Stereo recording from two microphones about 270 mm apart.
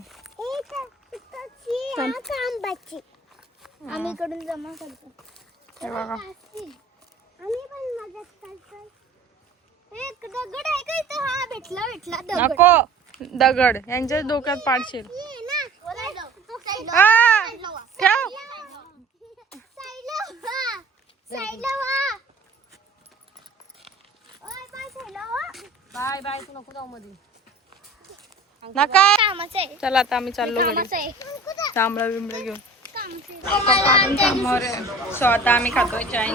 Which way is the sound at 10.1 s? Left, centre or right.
Centre.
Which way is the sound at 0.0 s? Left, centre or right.
Centre.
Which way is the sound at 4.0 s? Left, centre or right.
Centre.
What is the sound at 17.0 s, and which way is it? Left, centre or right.
A child's voice, centre.